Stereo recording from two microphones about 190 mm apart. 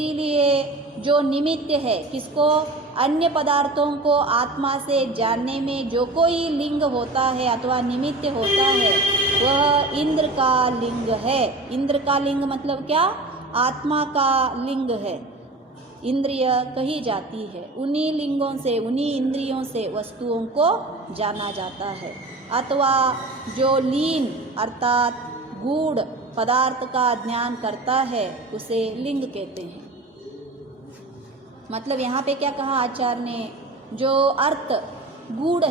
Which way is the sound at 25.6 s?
25° right (ahead or behind).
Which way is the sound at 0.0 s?
30° right (ahead or behind).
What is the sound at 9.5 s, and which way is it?
A woman's voice, 30° right (ahead or behind).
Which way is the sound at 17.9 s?
30° right (ahead or behind).